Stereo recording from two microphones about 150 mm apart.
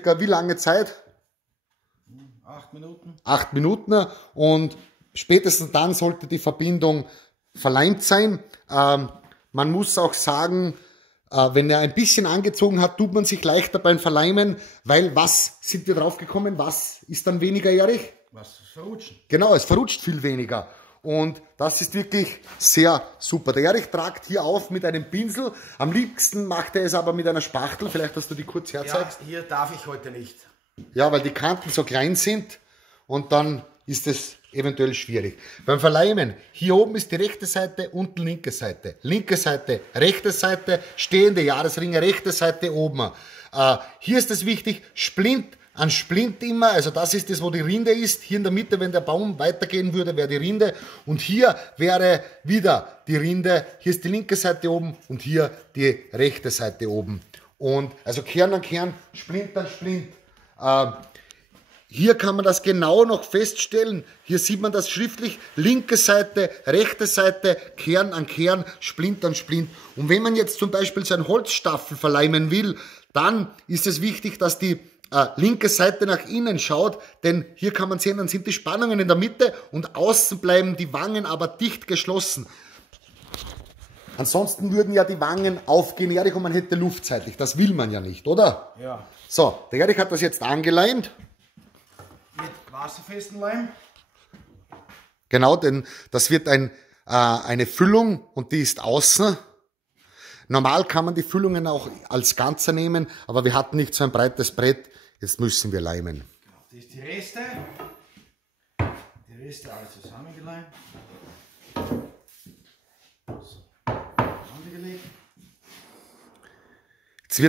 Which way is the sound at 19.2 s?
75° left (ahead or behind).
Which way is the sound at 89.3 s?
25° left (ahead or behind).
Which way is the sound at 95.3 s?
Centre (ahead or behind).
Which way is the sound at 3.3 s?
35° left (ahead or behind).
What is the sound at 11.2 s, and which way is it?
A man's voice, 40° left (ahead or behind).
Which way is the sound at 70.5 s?
Centre (ahead or behind).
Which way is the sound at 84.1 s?
25° left (ahead or behind).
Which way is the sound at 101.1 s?
30° right (ahead or behind).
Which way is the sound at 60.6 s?
10° left (ahead or behind).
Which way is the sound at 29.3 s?
10° right (ahead or behind).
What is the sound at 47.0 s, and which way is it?
Speech, centre (ahead or behind).